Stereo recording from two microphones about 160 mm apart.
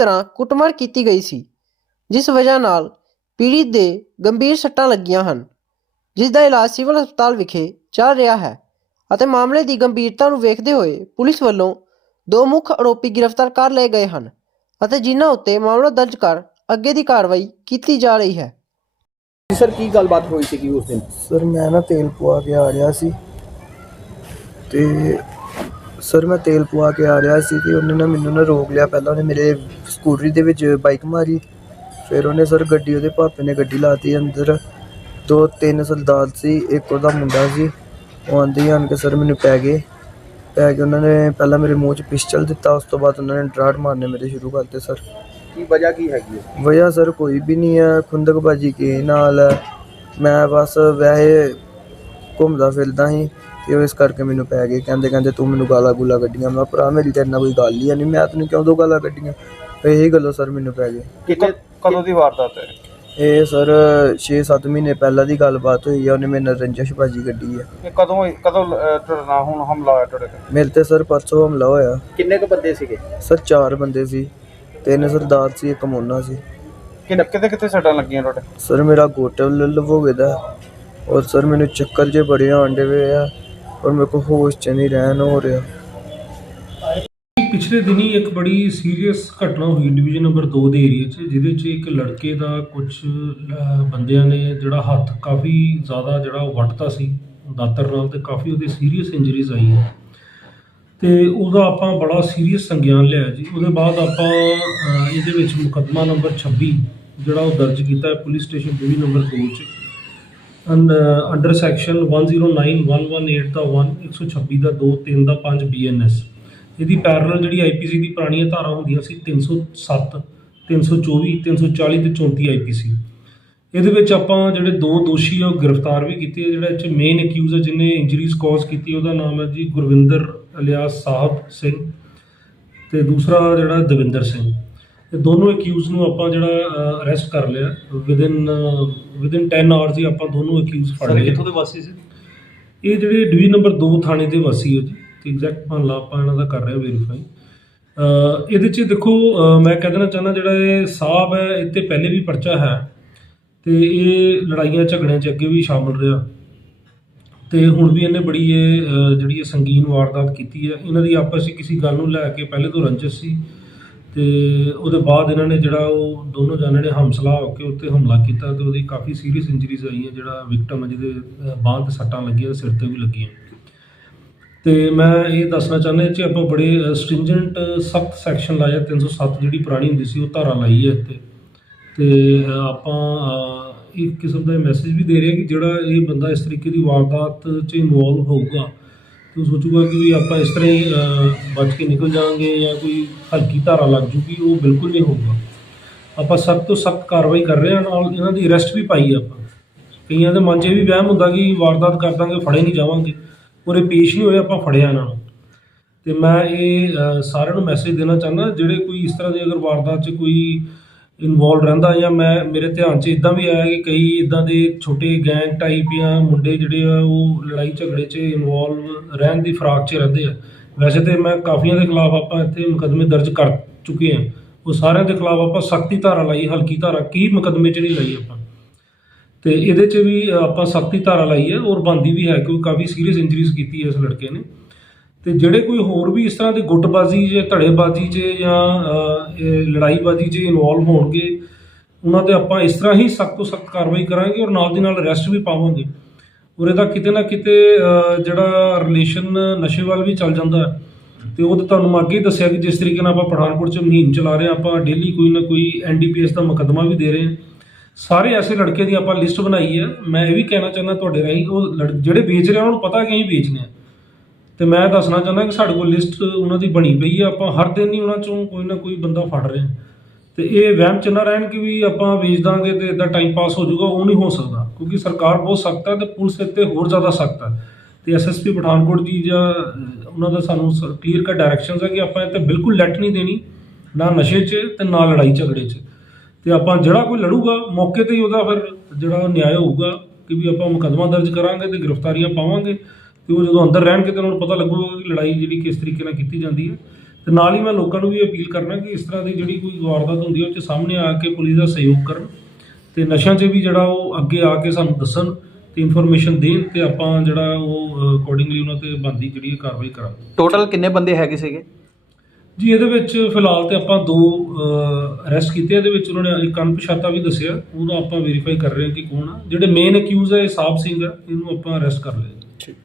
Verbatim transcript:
ਤਰ੍ਹਾਂ ਕੁੱਟਮਾਰ ਕੀਤੀ ਗਈ ਸੀ, ਜਿਸ ਵਜ੍ਹਾ ਨਾਲ ਪੀੜਿਤ ਦੇ ਗੰਭੀਰ ਸੱਟਾਂ ਲੱਗੀਆਂ ਹਨ, ਜਿਸ ਦਾ ਇਲਾਜ ਸਿਵਲ ਹਸਪਤਾਲ ਵਿਖੇ ਚੱਲ ਰਿਹਾ ਹੈ ਅਤੇ ਮਾਮਲੇ ਦੀ ਗੰਭੀਰਤਾ ਨੂੰ ਵੇਖਦੇ ਹੋਏ ਪੁਲਿਸ ਵੱਲੋਂ ਦੋ ਮੁੱਖ ਆਰੋਪੀ ਗ੍ਰਿਫਤਾਰ ਕਰ ਲਏ ਗਏ ਹਨ ਅਤੇ ਜਿਨ੍ਹਾਂ ਉੱਤੇ ਮਾਮਲਾ ਦਰਜ ਕਰ ਅੱਗੇ ਦੀ ਕਾਰਵਾਈ ਕੀਤੀ ਜਾ ਰਹੀ ਹੈ। ਸਰ ਕੀ ਗੱਲਬਾਤ ਹੋਈ ਸੀ ਉਸ ਦਿਨ? ਸਰ ਮੈਂ ਨਾ ਤੇਲ ਪਵਾ ਕੇ ਆ ਰਿਹਾ ਸੀ ਤੇ ਸਰ ਮੈਂ ਤੇਲ ਪਵਾ ਕੇ ਆ ਰਿਹਾ ਸੀ ਤੇ ਉਹਨੇ ਨਾ ਮੈਨੂੰ ਨਾ ਰੋਕ ਲਿਆ। ਪਹਿਲਾਂ ਉਹਨੇ ਮੇਰੇ ਸਕੂਟਰੀ ਦੇ ਵਿੱਚ ਬਾਈਕ ਮਾਰੀ, ਫਿਰ ਉਹਨੇ ਸਰ ਗੱਡੀ ਉਹਦੇ ਭਾਪੇ ਨੇ ਗੱਡੀ ਲਾਤੀ ਅੰਦਰ। ਦੋ ਤਿੰਨ ਸਰਦਾਰ ਸੀ, ਇੱਕ ਉਹਦਾ ਮੁੰਡਾ ਸੀ, ਉਹ ਆਉਂਦੇ ਹੀ ਆਣ ਕੇ ਸਰ ਮੈਨੂੰ ਪੈ ਗਏ ਪੈ ਕੇ ਉਹਨਾਂ ਨੇ ਪਹਿਲਾਂ ਮੇਰੇ ਮੂੰਹ 'ਚ ਪਿਸਟਲ ਦਿੱਤਾ, ਉਸ ਤੋਂ ਬਾਅਦ ਉਹਨਾਂ ਨੇ ਡਰਾਟ ਮਾਰਨੇ ਮੇਰੇ ਸ਼ੁਰੂ ਕਰਤੇ। ਸਰ ਕੀ ਵਜ੍ਹਾ ਕੀ ਹੈਗੀ ਹੈ? ਵਜ੍ਹਾ ਸਰ ਕੋਈ ਵੀ ਨਹੀਂ ਹੈ, ਖੁੰਦਕਬਾਜੀ ਕੇ ਨਾਲ ਹੈ। ਮੈਂ ਬਸ ਵੈਸੇ ਘੁੰਮਦਾ ਫਿਰਦਾ ਸੀ ਤੇ ਉਹ ਇਸ ਕਰਕੇ ਮੈਨੂੰ ਪੈ ਗਏ। ਕਹਿੰਦੇ ਕਹਿੰਦੇ ਤੂੰ ਮੈਨੂੰ ਗਾਲਾਂ ਗੂਲਾਂ ਕੱਢੀਆਂ। ਮੈਂ ਭਰਾ ਮੇਰੀ ਤੇਰੇ ਨਾਲ ਕੋਈ ਗੱਲ ਹੀ ਨਹੀਂ, ਮੈਂ ਤੈਨੂੰ ਕਿਉਂ ਦੋ ਗਾਲਾਂ ਕੱਢੀਆਂ? ਇਹੀ ਗੱਲੋਂ ਸਰ ਮੈਨੂੰ ਪੈ ਗਏ। ਕਿੰਨੇ ਕਦੋਂ ਦੀ ਵਾਰਦਾਤ ਹੈ ਇਹ? ਸਰ ਛੇ ਸੱਤ ਮਹੀਨੇ ਪਹਿਲਾਂ ਦੀ ਗੱਲਬਾਤ ਹੋਈ ਹੈ। ਉਹਨੇ ਮੇਰੇ ਨਾਲ ਰੰਜਸ਼ਬਾਜੀ ਕੱਢੀ ਹੈ। ਇਹ ਕਦੋਂ ਕਦੋਂ ਤੁਹਾਡਾ ਹੁਣ ਹਮਲਾ ਹੋਇਆ ਤੁਹਾਡੇ ਤੇ? ਮੇਰੇ ਤੇ ਸਰ ਪਰਸੋਂ ਹਮਲਾ ਹੋਇਆ। ਕਿੰਨੇ ਕੁ ਬੰਦੇ ਸੀਗੇ? ਸਰ ਚਾਰ ਬੰਦੇ ਸੀ, ਤਿੰਨ ਸਰਦਾਰ ਸੀ, ਇੱਕ ਮੋਨਾ ਸੀ। ਕਿੰਨੇ ਕਿਤੇ ਕਿਤੇ ਸੱਟਾਂ ਲੱਗੀਆਂ ਤੁਹਾਡੇ? ਸਰ ਮੇਰਾ ਗੋਟਾ ਲਵੋਗੇ ਦਾ ਔਰ ਸਰ ਮੈਨੂੰ ਚੱਕਰ ਜੇ ਬੜੇ ਆਉਂਦੇ ਪਏ ਆ ਔਰ ਮੇਰੇ ਕੋਲ ਹੋਸ਼ 'ਚ ਨਹੀਂ ਰਹਿਣ ਹੋ ਰਿਹਾ। ਪਿਛਲੇ ਦਿਨੀ ਇੱਕ ਬੜੀ ਸੀਰੀਅਸ ਘਟਨਾ ਹੋਈ ਡਿਵੀਜ਼ਨ ਨੰਬਰ ਦੋ ਦੇ ਏਰੀਆ 'ਚ, ਜਿਹਦੇ 'ਚ ਇੱਕ ਲੜਕੇ ਦਾ ਕੁਝ ਬੰਦਿਆਂ ਨੇ ਜਿਹੜਾ ਹੱਥ ਕਾਫੀ ਜ਼ਿਆਦਾ ਜਿਹੜਾ ਉਹ ਵੱਢਤਾ ਸੀ ਦਾਤਰ ਨਾਲ, ਤੇ ਕਾਫੀ ਉਹਦੇ ਸੀਰੀਅਸ ਇੰਜਰੀਜ਼ ਆਈਆਂ ਤੇ ਉਹਦਾ ਆਪਾਂ ਬੜਾ ਸੀਰੀਅਸ ਸੰਗਿਆਨ ਲਿਆ ਜੀ। ਉਹਦੇ ਬਾਅਦ ਆਪਾਂ ਇਹਦੇ ਵਿੱਚ ਮੁਕੱਦਮਾ ਨੰਬਰ ਛੱਬੀ ਜਿਹੜਾ ਉਹ ਦਰਜ ਕੀਤਾ ਪੁਲਿਸ ਸਟੇਸ਼ਨ ਡਿਵੀਜ਼ਨ ਨੰਬਰ ਦੋ 'ਚ ਅੰਡਰ ਸੈਕਸ਼ਨ ਇੱਕ ਜ਼ੀਰੋ ਨੌਂ ਇੱਕ ਇੱਕ ਅੱਠ ਦਾ ਇੱਕ, ਇੱਕ ਸੌ ਛੱਬੀ ਦਾ ਦੋ, ਤਿੰਨ ਦਾ ਪੰਜ ਬੀ ਐਨ ਐਸ। ਇਹਦੀ ਪੈਰਲਲ ਜਿਹੜੀ ਆਈ ਪੀ ਸੀ ਦੀ ਪੁਰਾਣੀਆਂ ਧਾਰਾ ਹੁੰਦੀਆਂ ਸੀ ਤਿੰਨ ਸੌ ਸੱਤ, ਤਿੰਨ ਸੌ ਚੌਵੀ, ਤਿੰਨ ਸੌ ਚਾਲੀ ਅਤੇ ਚੌਂਤੀ ਆਈ ਪੀ ਸੀ। ਇਹਦੇ ਵਿੱਚ ਆਪਾਂ ਜਿਹੜੇ ਦੋ ਦੋਸ਼ੀ ਆ ਉਹ ਗ੍ਰਿਫਤਾਰ ਵੀ ਕੀਤੇ। ਜਿਹੜਾ ਇਹ 'ਚ ਮੇਨ ਅਕਿਊਜ਼ ਹੈ ਜਿਹਨੇ ਇੰਜਰੀਜ਼ ਕੌਜ਼ ਕੀਤੀ, ਉਹਦਾ ਨਾਮ ਹੈ ਜੀ ਗੁਰਵਿੰਦਰ ਇਲਿਆਸ ਸਾਹਿਬ ਸਿੰਘ ਅਤੇ ਦੂਸਰਾ ਜਿਹੜਾ ਦਵਿੰਦਰ ਸਿੰਘ। ਇਹ ਦੋਨੋਂ ਅਕਿਊਜ਼ ਨੂੰ ਆਪਾਂ ਜਿਹੜਾ ਅਰੈਸਟ ਕਰ ਲਿਆ ਵਿਦਿਨ ਵਿਦਿਨ ਟੈਨ ਆਵਰਸ ਹੀ ਆਪਾਂ ਦੋਨੋਂ ਅਕਿਊਜ਼ ਫੜ ਲਏ। ਕਿੱਥੋਂ ਦੇ ਵਾਸੀ ਸੀ ਇਹ? ਜਿਹੜੇ ਡਿਵੀਜ਼ਨ ਨੰਬਰ ਦੋ ਥਾਣੇ ਦੇ ਵਾਸੀ ਹੈ ਜੀ, ਅਤੇ ਐਗਜ਼ੈਕਟ ਮਹੱਲਾ ਆਪਾਂ ਇਹਨਾਂ ਦਾ ਕਰ ਰਹੇ ਵੈਰੀਫਾਈ। ਇਹਦੇ 'ਚ ਦੇਖੋ ਮੈਂ ਕਹਿ ਦੇਣਾ ਚਾਹੁੰਦਾ ਜਿਹੜਾ ਇਹ ਸਾਹਿਬ ਹੈ ਇਹ 'ਤੇ ਪਹਿਲੇ ਵੀ ਪਰਚਾ ਹੈ ਅਤੇ ਇਹ ਲੜਾਈਆਂ ਝਗੜਿਆਂ 'ਚ ਅੱਗੇ ਵੀ ਸ਼ਾਮਲ ਰਿਹਾ ਅਤੇ ਹੁਣ ਵੀ ਇਹਨੇ ਬੜੀ ਇਹ ਜਿਹੜੀ ਇਹ ਸੰਗੀਨ ਵਾਰਦਾਤ ਕੀਤੀ ਹੈ। ਇਹਨਾਂ ਦੀ ਆਪਸ 'ਚ ਕਿਸੇ ਗੱਲ ਨੂੰ ਲੈ ਕੇ ਪਹਿਲੇ ਤੋਂ ਰੰਜਿਸ਼ ਸੀ ਅਤੇ ਉਹਦੇ ਬਾਅਦ ਇਹਨਾਂ ਨੇ ਜਿਹੜਾ ਉਹ ਦੋਨੋਂ ਜਾਣਿਆਂ ਨੇ ਹਮਸਲਾ ਹੋ ਕੇ ਉੱਤੇ ਹਮਲਾ ਕੀਤਾ ਅਤੇ ਉਹਦੀ ਕਾਫੀ ਸੀਰੀਅਸ ਇੰਜਰੀਜ਼ ਆਈਆਂ। ਜਿਹੜਾ ਵਿਕਟਮ ਹੈ ਜਿਹਦੇ ਬਾਂਹ 'ਤੇ ਸੱਟਾਂ ਲੱਗੀਆਂ, ਸਿਰ 'ਤੇ ਵੀ ਲੱਗੀਆਂ। ਤੇ ਮੈਂ ਇਹ ਦੱਸਣਾ ਚਾਹੁੰਦਾ ਇਹ 'ਚ ਆਪਾਂ ਬੜੇ ਸਟ੍ਰਿੰਜੈਂਟ ਸਖਤ ਸੈਕਸ਼ਨ ਲਾਇਆ। ਤਿੰਨ ਸੌ ਸੱਤ ਜਿਹੜੀ ਪੁਰਾਣੀ ਹੁੰਦੀ ਸੀ ਉਹ ਧਾਰਾ ਲਾਈ ਹੈ ਇੱਥੇ। ਅਤੇ ਆਪਾਂ ਇੱਕ ਕਿਸਮ ਦਾ ਮੈਸੇਜ ਵੀ ਦੇ ਰਹੇ ਕਿ ਜਿਹੜਾ ਇਹ ਬੰਦਾ ਇਸ ਤਰੀਕੇ ਦੀ ਵਾਰਦਾਤ 'ਚ ਇਨਵੋਲਵ ਹੋਊਗਾ ਅਤੇ ਉਹ ਸੋਚੂਗਾ ਕਿ ਵੀ ਆਪਾਂ ਇਸ ਤਰ੍ਹਾਂ ਹੀ ਬਚ ਕੇ ਨਿਕਲ ਜਾਵਾਂਗੇ ਜਾਂ ਕੋਈ ਹਲਕੀ ਧਾਰਾ ਲੱਗ ਜੂਗੀ, ਉਹ ਬਿਲਕੁਲ ਨਹੀਂ ਹੋਊਗਾ। ਆਪਾਂ ਸਖਤ ਤੋਂ ਸਖਤ ਕਾਰਵਾਈ ਕਰ ਰਹੇ ਹਾਂ, ਨਾਲ ਇਹਨਾਂ ਦੀ ਅਰੈਸਟ ਵੀ ਪਾਈ ਆਪਾਂ। ਕਈਆਂ ਦੇ ਮਨ 'ਚ ਇਹ ਵੀ ਵਹਿਮ ਹੁੰਦਾ ਕਿ ਵਾਰਦਾਤ ਕਰ ਦਾਂਗੇ ਫੜੇ ਨਹੀਂ ਜਾਵਾਂਗੇ, ਉਰੇ ਪੇਸ਼ ਨਹੀਂ ਹੋਏ ਆਪਾਂ ਫੜਿਆ ਇਹਨਾਂ ਨੂੰ। ਅਤੇ ਮੈਂ ਇਹ ਸਾਰਿਆਂ ਨੂੰ ਮੈਸੇਜ ਦੇਣਾ ਚਾਹੁੰਦਾ ਜਿਹੜੇ ਕੋਈ ਇਸ ਤਰ੍ਹਾਂ ਦੀ ਅਗਰ ਵਾਰਦਾਤ 'ਚ ਕੋਈ ਇਨਵੋਲਵ ਰਹਿੰਦਾ, ਜਾਂ ਮੈਂ ਮੇਰੇ ਧਿਆਨ 'ਚ ਇੱਦਾਂ ਵੀ ਆਇਆ ਕਿ ਕਈ ਇੱਦਾਂ ਦੇ ਛੋਟੇ ਗੈਂਗ ਟਾਈਪ ਜਾਂ ਮੁੰਡੇ ਜਿਹੜੇ ਆ ਉਹ ਲੜਾਈ ਝਗੜੇ 'ਚ ਇਨਵੋਲਵ ਰਹਿਣ ਦੀ ਫਰਾਕ 'ਚ ਰਹਿੰਦੇ ਆ। ਵੈਸੇ ਤਾਂ ਮੈਂ ਕਾਫੀਆਂ ਦੇ ਖਿਲਾਫ ਆਪਾਂ ਇੱਥੇ ਮੁਕੱਦਮੇ ਦਰਜ ਕਰ ਚੁੱਕੇ ਹਾਂ, ਉਹ ਸਾਰਿਆਂ ਦੇ ਖਿਲਾਫ ਆਪਾਂ ਸਖਤੀ ਧਾਰਾ ਲਾਈ, ਹਲਕੀ ਧਾਰਾ ਕੀ ਮੁਕੱਦਮੇ 'ਚ ਨਹੀਂ ਲਾਈ ਆਪਾਂ। ਅਤੇ ਇਹਦੇ 'ਚ ਵੀ ਆਪਾਂ ਸਖਤੀ ਧਾਰਾ ਲਾਈ ਹੈ ਔਰ ਬਣਦੀ ਵੀ ਹੈ ਕਿਉਂਕਿ ਕਾਫੀ ਸੀਰੀਅਸ ਇੰਜਰੀਜ਼ ਕੀਤੀ ਹੈ ਇਸ ਲੜਕੇ ਨੇ। ਅਤੇ ਜਿਹੜੇ ਕੋਈ ਹੋਰ ਵੀ ਇਸ ਤਰ੍ਹਾਂ ਦੀ ਗੁੱਟਬਾਜ਼ੀ ਜਾਂ ਧੜੇਬਾਜ਼ੀ 'ਚ ਜਾਂ ਲੜਾਈਬਾਜ਼ੀ 'ਚ ਇਨਵੋਲਵ ਹੋਣਗੇ, ਉਹਨਾਂ 'ਤੇ ਆਪਾਂ ਇਸ ਤਰ੍ਹਾਂ ਹੀ ਸਖਤ ਤੋਂ ਸਖਤ ਕਾਰਵਾਈ ਕਰਾਂਗੇ ਔਰ ਨਾਲ ਦੀ ਨਾਲ ਅਰੈਸਟ ਵੀ ਪਾਵਾਂਗੇ। ਔਰ ਇਹਦਾ ਕਿਤੇ ਨਾ ਕਿਤੇ ਜਿਹੜਾ ਰਿਲੇਸ਼ਨ ਨਸ਼ੇ ਵੱਲ ਵੀ ਚੱਲ ਜਾਂਦਾ ਹੈ। ਅਤੇ ਉਹ ਤਾਂ ਤੁਹਾਨੂੰ ਮੈਂ ਅੱਗੇ ਹੀ ਦੱਸਿਆ ਕਿ ਜਿਸ ਤਰੀਕੇ ਨਾਲ ਆਪਾਂ ਪਠਾਨਕੋਟ 'ਚ ਮੁਹਿੰਮ ਚਲਾ ਰਹੇ ਹਾਂ, ਆਪਾਂ ਡੇਲੀ ਕੋਈ ਨਾ ਕੋਈ ਐਨ ਡੀ ਪੀ ਐਸ ਦਾ ਮੁਕੱਦਮਾ ਵੀ ਦੇ ਰਹੇ ਹਾਂ। ਸਾਰੇ ਐਸੇ ਲੜਕੇ ਦੀ ਆਪਾਂ ਲਿਸਟ ਬਣਾਈ ਹੈ। ਮੈਂ ਇਹ ਵੀ ਕਹਿਣਾ ਚਾਹੁੰਦਾ ਤੁਹਾਡੇ ਰਾਹੀਂ, ਉਹ ਲੜ ਜਿਹੜੇ ਵੇਚ ਰਹੇ ਉਹਨਾਂ ਨੂੰ ਪਤਾ ਕਿ ਅਸੀਂ ਵੇਚਦੇ ਹਾਂ। ਅਤੇ ਮੈਂ ਦੱਸਣਾ ਚਾਹੁੰਦਾ ਕਿ ਸਾਡੇ ਕੋਲ ਲਿਸਟ ਉਹਨਾਂ ਦੀ ਬਣੀ ਪਈ ਹੈ, ਆਪਾਂ ਹਰ ਦਿਨ ਹੀ ਉਹਨਾਂ 'ਚੋਂ ਕੋਈ ਨਾ ਕੋਈ ਬੰਦਾ ਫੜ ਰਹੇ ਹਾਂ। ਅਤੇ ਇਹ ਵਹਿਮ 'ਚ ਨਾ ਰਹਿਣ ਕਿ ਵੀ ਆਪਾਂ ਵੇਚ ਦਾਂਗੇ ਅਤੇ ਇੱਦਾਂ ਟਾਈਮ ਪਾਸ ਹੋ ਜਾਊਗਾ, ਉਹ ਨਹੀਂ ਹੋ ਸਕਦਾ ਕਿਉਂਕਿ ਸਰਕਾਰ ਬਹੁਤ ਸਖਤ ਹੈ ਅਤੇ ਪੁਲਿਸ ਇੱਥੇ ਹੋਰ ਜ਼ਿਆਦਾ ਸਖਤ ਹੈ। ਅਤੇ ਐਸ ਐਸ ਪੀ ਪਠਾਨਕੋਟ ਜੀ ਜਾਂ ਉਹਨਾਂ ਦਾ ਸਾਨੂੰ ਕਲੀਅਰ ਕੱਟ ਡਾਇਰੈਕਸ਼ਨਸ ਹੈ ਕਿ ਆਪਾਂ ਇੱਥੇ ਬਿਲਕੁਲ ਲੈਟ ਨਹੀਂ ਦੇਣੀ, ਨਾ ਨਸ਼ੇ 'ਚ ਅਤੇ ਨਾ ਲੜਾਈ ਝਗੜੇ 'ਚ। ਅਤੇ ਆਪਾਂ ਜਿਹੜਾ ਕੋਈ ਲੜੂਗਾ ਮੌਕੇ 'ਤੇ ਹੀ ਉਹਦਾ ਫਿਰ ਜਿਹੜਾ ਨਿਆਂ ਹੋਊਗਾ ਕਿ ਵੀ ਆਪਾਂ ਮੁਕੱਦਮਾ ਦਰਜ ਕਰਾਂਗੇ ਅਤੇ ਗ੍ਰਿਫਤਾਰੀਆਂ ਪਾਵਾਂਗੇ। ਅਤੇ ਉਹ ਜਦੋਂ ਅੰਦਰ ਰਹਿਣਗੇ ਤਾਂ ਉਹਨਾਂ ਨੂੰ ਪਤਾ ਲੱਗੂਗਾ ਕਿ ਲੜਾਈ ਜਿਹੜੀ ਕਿਸ ਤਰੀਕੇ ਨਾਲ ਕੀਤੀ ਜਾਂਦੀ ਹੈ। ਅਤੇ ਨਾਲ ਹੀ ਮੈਂ ਲੋਕਾਂ ਨੂੰ ਵੀ ਅਪੀਲ ਕਰਨਾ ਕਿ ਇਸ ਤਰ੍ਹਾਂ ਦੀ ਜਿਹੜੀ ਕੋਈ ਵਾਰਦਾਤ ਹੁੰਦੀ ਹੈ ਉਹ 'ਚ ਸਾਹਮਣੇ ਆ ਕੇ ਪੁਲਿਸ ਦਾ ਸਹਿਯੋਗ ਕਰਨ ਅਤੇ ਨਸ਼ਿਆਂ 'ਚ ਵੀ ਜਿਹੜਾ ਉਹ ਅੱਗੇ ਆ ਕੇ ਸਾਨੂੰ ਦੱਸਣ ਅਤੇ ਇਨਫੋਰਮੇਸ਼ਨ ਦੇਣ ਅਤੇ ਆਪਾਂ ਜਿਹੜਾ ਉਹ ਅਕੋਰਡਿੰਗਲੀ ਉਹਨਾਂ 'ਤੇ ਬਣਦੀ ਜਿਹੜੀ ਕਾਰਵਾਈ ਕਰਾਂਗੇ। ਟੋਟਲ ਕਿੰਨੇ ਬੰਦੇ ਹੈਗੇ ਸੀਗੇ ਜੀ? ਇਹਦੇ ਵਿੱਚ ਫਿਲਹਾਲ ਤਾਂ ਆਪਾਂ ਦੋ ਅਰੈਸਟ ਕੀਤੇ। ਇਹਦੇ ਵਿੱਚ ਉਹਨਾਂ ਨੇ ਇੱਕ ਅਣਪਛਾਤਾ ਵੀ ਦੱਸਿਆ, ਉਹਦਾ ਆਪਾਂ ਵੈਰੀਫਾਈ ਕਰ ਰਹੇ ਹਾਂ ਕਿ ਕੌਣ ਆ। ਜਿਹੜੇ ਮੇਨ ਅਕਿਊਜ਼ ਹੈ ਇਹ ਸਾਹਿਬ ਸਿੰਘ ਆ, ਇਹਨੂੰ ਆਪਾਂ ਅਰੈਸਟ ਕਰ ਲਿਆ।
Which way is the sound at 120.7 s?
10° left (ahead or behind).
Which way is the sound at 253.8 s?
10° left (ahead or behind).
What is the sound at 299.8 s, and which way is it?
A man's voice, 10° left (ahead or behind).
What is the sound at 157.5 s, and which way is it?
A man's voice, 5° left (ahead or behind).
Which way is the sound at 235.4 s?
5° left (ahead or behind).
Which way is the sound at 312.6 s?
10° left (ahead or behind).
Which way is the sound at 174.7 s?
5° left (ahead or behind).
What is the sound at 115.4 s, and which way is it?
A man's voice, 10° left (ahead or behind).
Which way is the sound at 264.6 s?
5° left (ahead or behind).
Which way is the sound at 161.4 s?
5° left (ahead or behind).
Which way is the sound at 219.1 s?
5° left (ahead or behind).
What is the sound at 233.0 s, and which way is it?
Speech, 5° left (ahead or behind).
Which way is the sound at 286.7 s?
20° left (ahead or behind).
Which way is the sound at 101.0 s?
10° left (ahead or behind).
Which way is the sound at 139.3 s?
5° left (ahead or behind).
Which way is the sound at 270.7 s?
Centre (ahead or behind).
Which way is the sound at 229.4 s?
10° left (ahead or behind).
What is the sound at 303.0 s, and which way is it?
A man's voice, 10° left (ahead or behind).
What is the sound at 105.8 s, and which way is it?
Speech, 10° left (ahead or behind).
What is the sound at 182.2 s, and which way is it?
Speech, 10° left (ahead or behind).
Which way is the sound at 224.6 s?
5° left (ahead or behind).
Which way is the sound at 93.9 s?
5° left (ahead or behind).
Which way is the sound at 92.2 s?
5° left (ahead or behind).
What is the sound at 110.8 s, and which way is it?
Speech, 15° left (ahead or behind).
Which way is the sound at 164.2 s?
10° left (ahead or behind).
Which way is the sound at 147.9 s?
5° left (ahead or behind).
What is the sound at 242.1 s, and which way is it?
Speech, centre (ahead or behind).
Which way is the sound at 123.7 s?
5° left (ahead or behind).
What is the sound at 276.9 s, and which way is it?
A man's voice, 10° left (ahead or behind).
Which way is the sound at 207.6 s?
5° left (ahead or behind).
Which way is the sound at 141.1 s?
50° left (ahead or behind).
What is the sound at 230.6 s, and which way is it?
Mantra, 10° left (ahead or behind).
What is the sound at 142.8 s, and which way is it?
Speech, 10° left (ahead or behind).